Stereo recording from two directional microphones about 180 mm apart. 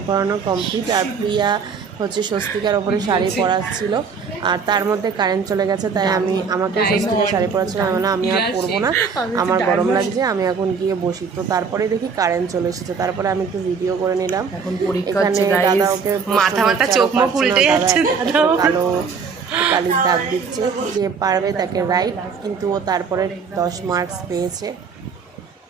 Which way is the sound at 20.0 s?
20° right (ahead or behind).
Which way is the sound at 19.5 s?
10° right (ahead or behind).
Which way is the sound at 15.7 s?
20° right (ahead or behind).